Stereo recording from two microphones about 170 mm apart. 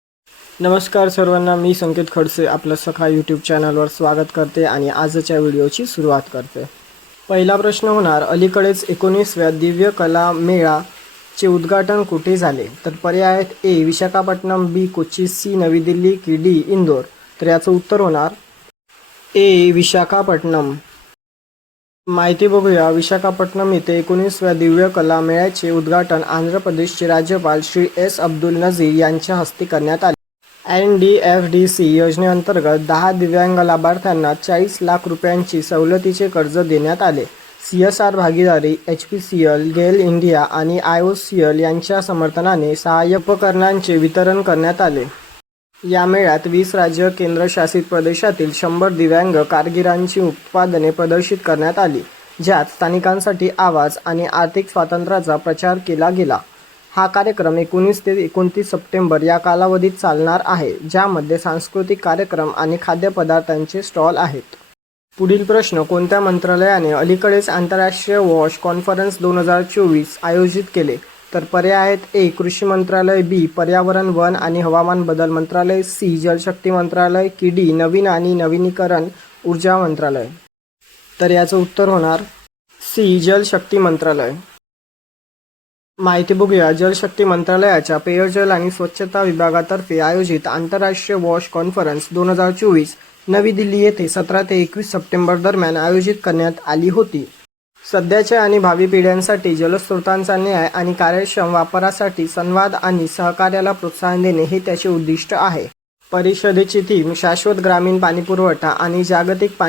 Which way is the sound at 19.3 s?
40° left (ahead or behind).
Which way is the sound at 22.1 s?
35° left (ahead or behind).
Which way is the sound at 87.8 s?
15° left (ahead or behind).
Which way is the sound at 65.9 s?
20° left (ahead or behind).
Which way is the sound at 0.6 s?
35° left (ahead or behind).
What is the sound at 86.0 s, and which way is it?
Speech, 30° left (ahead or behind).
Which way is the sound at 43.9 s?
25° left (ahead or behind).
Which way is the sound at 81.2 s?
35° left (ahead or behind).